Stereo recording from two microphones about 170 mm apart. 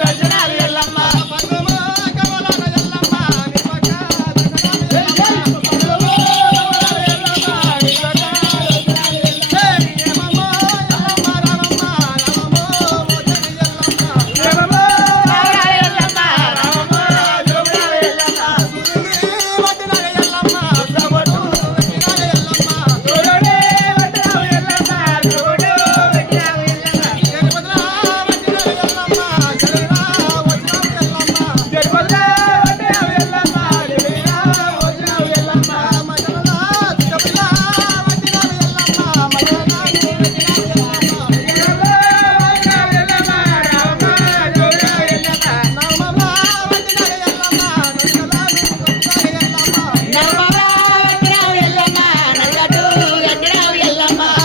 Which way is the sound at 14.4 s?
15° left (ahead or behind).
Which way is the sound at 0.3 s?
15° left (ahead or behind).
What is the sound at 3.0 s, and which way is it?
Music, 35° left (ahead or behind).